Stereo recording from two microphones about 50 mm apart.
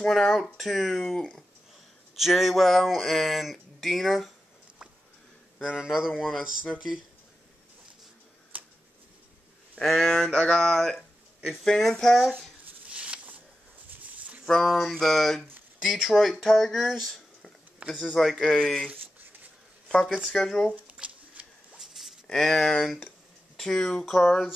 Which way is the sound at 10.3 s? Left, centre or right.
Centre.